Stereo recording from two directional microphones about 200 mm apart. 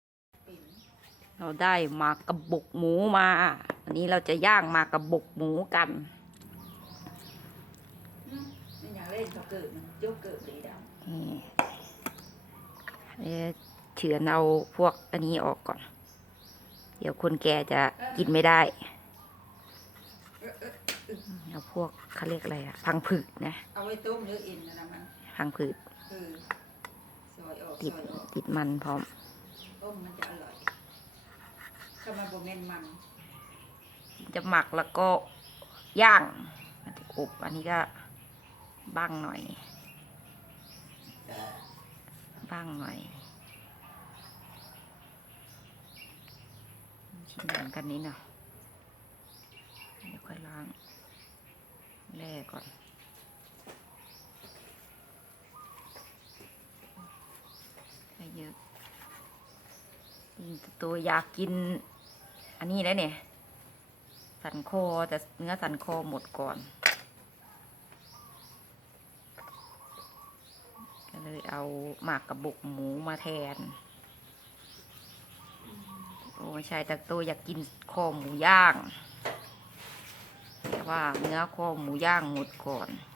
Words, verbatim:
เราได้หมากกระบอกหมูมาวันนี้เราจะย่างหมากกระบอกหมูกันไม่อยากเล่นเขาเกิดมันโยกเกิดเลยดำนี่เฉือนเอาพวกอันนี้ออกก่อนเดี๋ยวคนแก่จะกินไม่ได้เอาพวกเขาเรียกอะไรอะพังผืดนะเอาไว้ต้มเนื้ออินนะมันพังผืดติดติดมันพร้อมต้มมันจะอร่อยถ้ามันโบเมนมันจะหมักแล้วก็ย่างมันจะอบอันนี้ก็บ้างหน่อยบ้างหน่อยชิ้นเหมือนกันนี้เนาะเดี๋ยวค่อยล้างแล่ก่อนให้เยอะตัวอยากกินอันนี้แล้วเนี่ยสันคอแต่เนื้อสันคอหมดก่อนก็เลยเอาหมากกระบอกหมูมาแทนโอ้ไม่ใช่แต่ตัวอยากกินคอหมูย่างแต่ว่าเนื้อคอหมูย่างหมดก่อน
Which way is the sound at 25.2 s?
10° left (ahead or behind).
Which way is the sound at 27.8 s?
15° left (ahead or behind).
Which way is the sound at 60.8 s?
10° left (ahead or behind).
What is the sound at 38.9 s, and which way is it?
Speech, 5° left (ahead or behind).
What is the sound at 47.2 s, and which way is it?
Speech, 10° left (ahead or behind).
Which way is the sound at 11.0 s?
15° left (ahead or behind).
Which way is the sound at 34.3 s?
5° left (ahead or behind).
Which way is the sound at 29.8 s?
45° right (ahead or behind).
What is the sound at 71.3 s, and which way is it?
Speech, 5° left (ahead or behind).